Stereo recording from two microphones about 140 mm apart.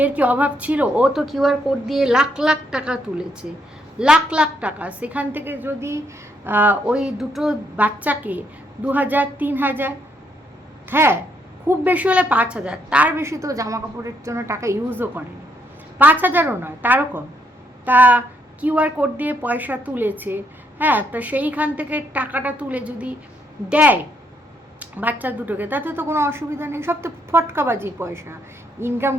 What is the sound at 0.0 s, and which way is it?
A woman's voice, 10° right (ahead or behind).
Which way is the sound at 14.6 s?
20° right (ahead or behind).